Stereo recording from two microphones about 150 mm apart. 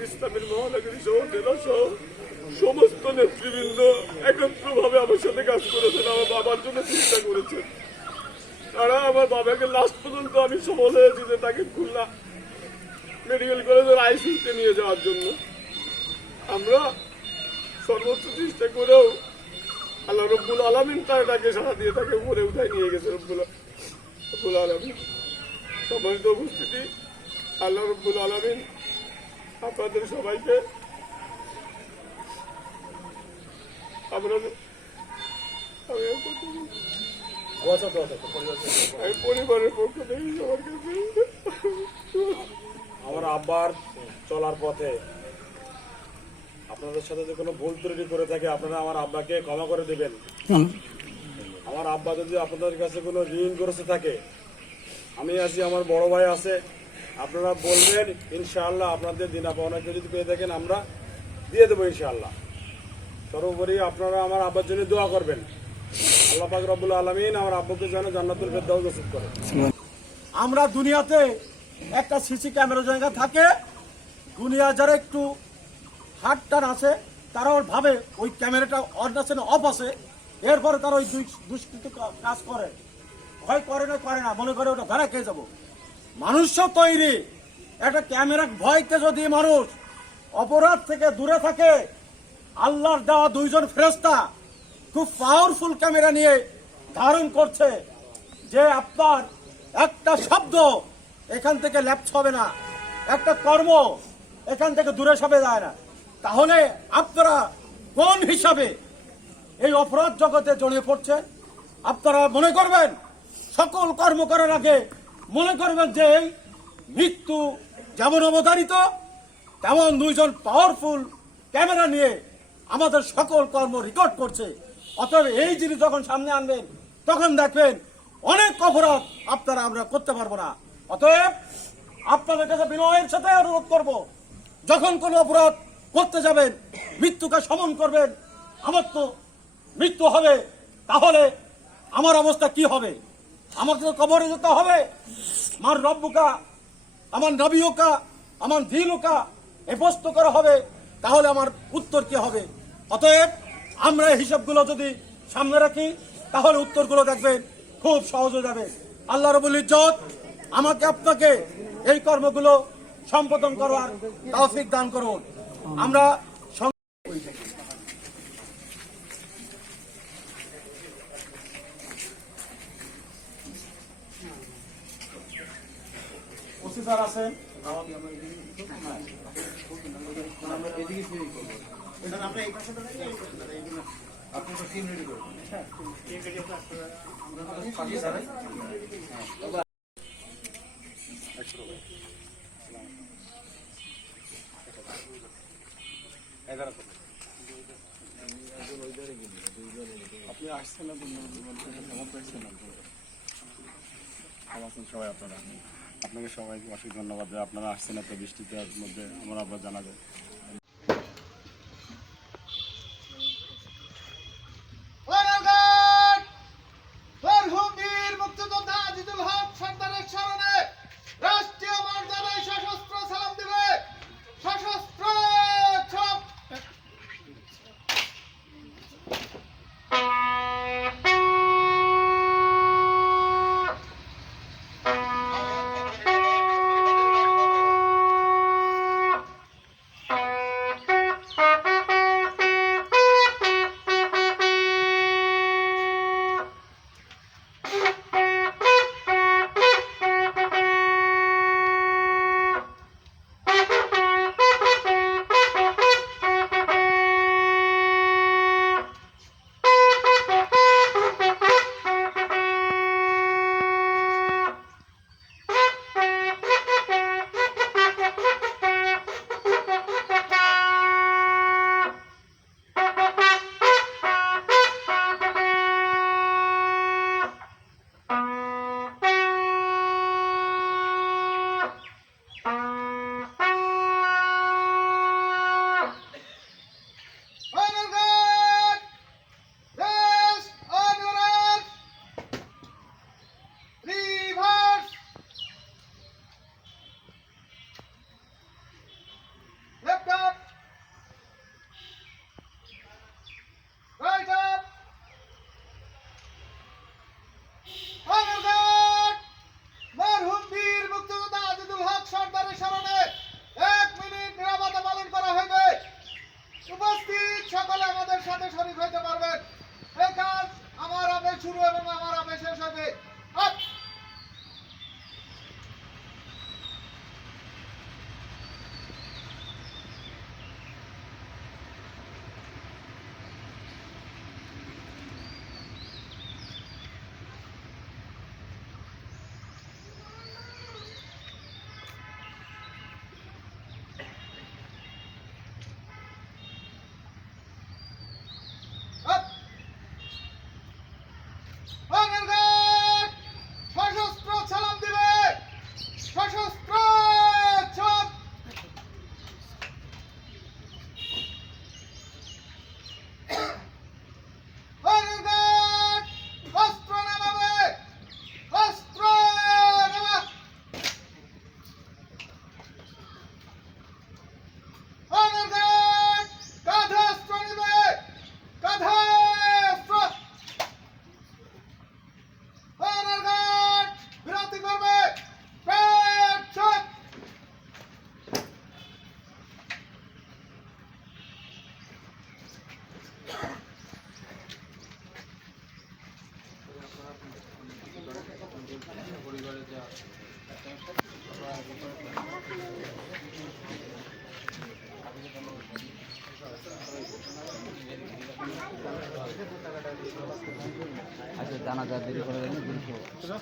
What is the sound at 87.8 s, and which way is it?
A man's voice, 5° right (ahead or behind).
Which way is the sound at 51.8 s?
Centre (ahead or behind).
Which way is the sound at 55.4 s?
Centre (ahead or behind).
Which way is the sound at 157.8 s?
10° right (ahead or behind).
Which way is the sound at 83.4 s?
Centre (ahead or behind).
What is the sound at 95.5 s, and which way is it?
A man's voice, 35° left (ahead or behind).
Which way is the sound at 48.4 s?
15° left (ahead or behind).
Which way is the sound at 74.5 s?
Centre (ahead or behind).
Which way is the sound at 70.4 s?
15° right (ahead or behind).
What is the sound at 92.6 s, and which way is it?
A man's voice, 5° right (ahead or behind).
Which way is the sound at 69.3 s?
90° left.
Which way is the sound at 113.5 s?
Centre (ahead or behind).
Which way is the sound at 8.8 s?
15° left (ahead or behind).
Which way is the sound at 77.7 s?
5° right (ahead or behind).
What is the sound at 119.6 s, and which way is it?
A man's voice, 5° right (ahead or behind).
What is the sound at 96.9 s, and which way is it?
A man's voice, centre (ahead or behind).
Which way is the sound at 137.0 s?
5° right (ahead or behind).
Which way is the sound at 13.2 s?
25° left (ahead or behind).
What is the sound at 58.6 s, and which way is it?
Speech, 20° left (ahead or behind).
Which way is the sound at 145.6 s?
Centre (ahead or behind).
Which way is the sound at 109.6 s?
5° right (ahead or behind).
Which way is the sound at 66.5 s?
20° left (ahead or behind).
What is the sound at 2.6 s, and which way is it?
A man's voice, 15° left (ahead or behind).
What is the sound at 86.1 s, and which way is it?
A man's voice, 5° right (ahead or behind).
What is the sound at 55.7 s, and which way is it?
Speech, 15° left (ahead or behind).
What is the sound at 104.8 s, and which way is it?
A man's voice, 5° right (ahead or behind).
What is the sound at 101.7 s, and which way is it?
A man's voice, 5° right (ahead or behind).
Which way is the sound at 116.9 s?
Centre (ahead or behind).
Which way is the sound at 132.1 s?
5° right (ahead or behind).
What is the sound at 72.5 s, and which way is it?
A man's voice, 5° right (ahead or behind).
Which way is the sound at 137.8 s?
5° right (ahead or behind).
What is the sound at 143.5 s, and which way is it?
A man's voice, centre (ahead or behind).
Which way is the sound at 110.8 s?
5° right (ahead or behind).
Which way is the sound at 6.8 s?
90° left.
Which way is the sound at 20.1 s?
15° left (ahead or behind).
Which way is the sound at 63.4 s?
20° left (ahead or behind).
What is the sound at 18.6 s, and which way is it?
A man's voice, 15° left (ahead or behind).